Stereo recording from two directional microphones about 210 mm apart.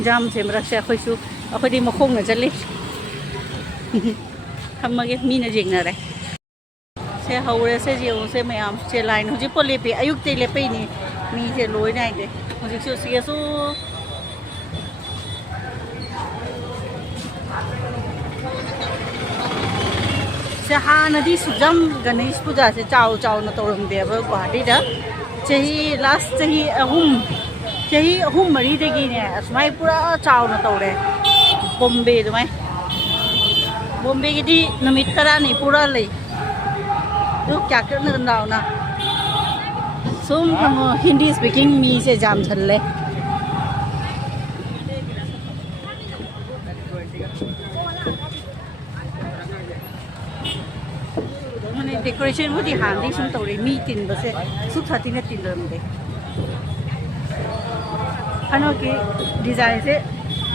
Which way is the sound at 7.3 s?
Centre (ahead or behind).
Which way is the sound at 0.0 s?
10° right (ahead or behind).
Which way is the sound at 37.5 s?
5° left (ahead or behind).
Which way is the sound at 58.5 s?
10° right (ahead or behind).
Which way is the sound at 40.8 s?
20° right (ahead or behind).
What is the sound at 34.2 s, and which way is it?
A woman's voice, centre (ahead or behind).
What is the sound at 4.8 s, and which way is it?
Speech, centre (ahead or behind).